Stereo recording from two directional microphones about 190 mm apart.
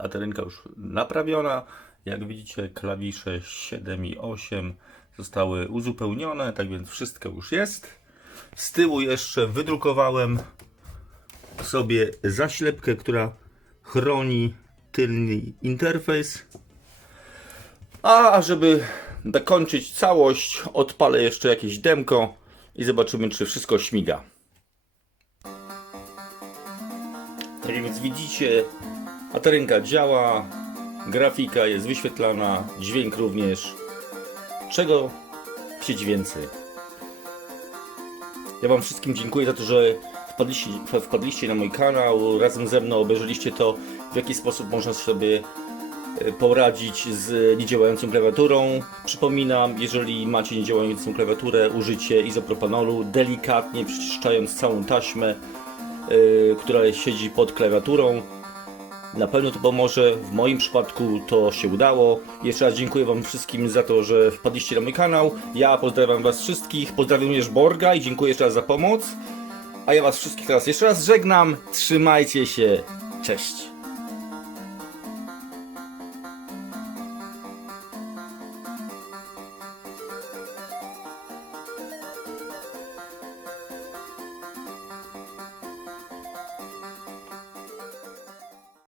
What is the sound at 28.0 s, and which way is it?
Speech, 45° right (ahead or behind).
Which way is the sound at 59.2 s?
30° right (ahead or behind).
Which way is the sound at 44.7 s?
45° right (ahead or behind).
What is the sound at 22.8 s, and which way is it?
Speech, 10° right (ahead or behind).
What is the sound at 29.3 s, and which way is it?
Speech, 45° right (ahead or behind).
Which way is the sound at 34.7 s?
35° right (ahead or behind).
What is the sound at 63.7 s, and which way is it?
Speech, 50° right (ahead or behind).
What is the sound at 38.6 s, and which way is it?
Speech, 40° right (ahead or behind).